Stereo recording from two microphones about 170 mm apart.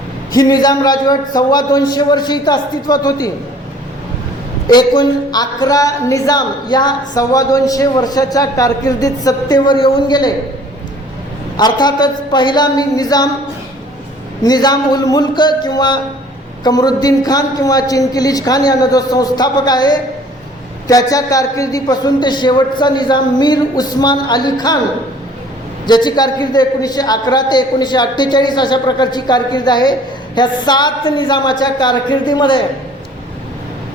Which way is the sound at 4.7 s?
25° left (ahead or behind).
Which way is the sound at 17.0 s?
20° left (ahead or behind).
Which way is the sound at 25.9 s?
25° left (ahead or behind).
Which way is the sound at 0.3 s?
25° left (ahead or behind).